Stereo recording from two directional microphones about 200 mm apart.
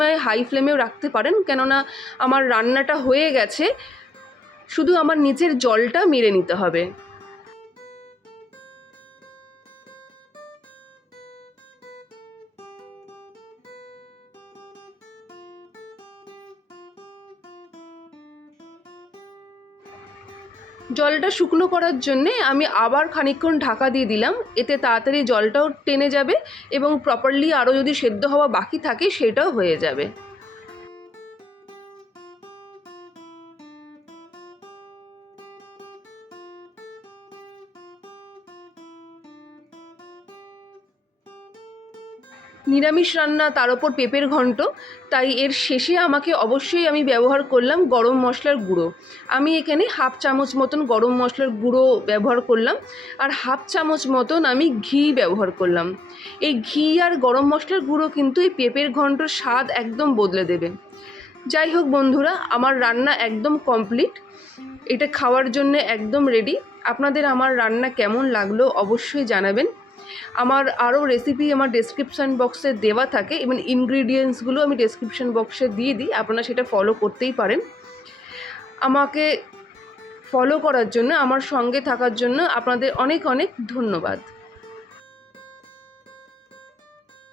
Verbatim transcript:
High ফ্লেমেও রাখতে পারেন, কেননা আমার রান্নাটা হয়ে গেছে, শুধু আমার নিচের জলটা মেরে নিতে হবে। জলটা শুকনো করার জন্যে আমি আবার খানিকক্ষণ ঢাকা দিয়ে দিলাম, এতে তাড়াতাড়ি জলটাও টেনে যাবে এবং প্রপারলি আরও যদি সেদ্ধ হওয়া বাকি থাকে সেটাও হয়ে যাবে। নিরামিষ রান্না, তার ওপর পেঁপের ঘন্ট, তাই এর শেষে আমাকে অবশ্যই আমি ব্যবহার করলাম গরম মশলার গুঁড়ো। আমি এখানে হাফ চামচ মতন গরম মশলার গুঁড়ো ব্যবহার করলাম আর হাফ চামচ মতন আমি ঘি ব্যবহার করলাম। এই ঘি আর গরম মশলার গুঁড়ো কিন্তু এই পেঁপের ঘন্টর স্বাদ একদম বদলে দেবে। যাই হোক বন্ধুরা, আমার রান্না একদম কমপ্লিট, এটা খাওয়ার জন্য একদম রেডি। আপনাদের আমার রান্না কেমন লাগলো অবশ্যই জানাবেন। আমার আরও রেসিপি আমার ডেসক্রিপশান বক্সে দেওয়া থাকে এবং ইনগ্রিডিয়েন্টসগুলো আমি ডেসক্রিপশান বক্সে দিয়ে দিই, আপনারা সেটা ফলো করতেই পারেন। আমাকে ফলো করার জন্য, আমার সঙ্গে থাকার জন্য আপনাদের অনেক অনেক ধন্যবাদ।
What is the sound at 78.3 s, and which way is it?
Music, centre (ahead or behind).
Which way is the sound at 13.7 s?
30° left (ahead or behind).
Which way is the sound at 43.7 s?
5° left (ahead or behind).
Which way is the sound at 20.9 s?
5° left (ahead or behind).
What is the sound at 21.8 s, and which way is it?
A woman's voice, centre (ahead or behind).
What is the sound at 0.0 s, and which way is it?
A woman's voice, centre (ahead or behind).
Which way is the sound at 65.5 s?
Centre (ahead or behind).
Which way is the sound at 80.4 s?
5° left (ahead or behind).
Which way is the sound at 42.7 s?
5° left (ahead or behind).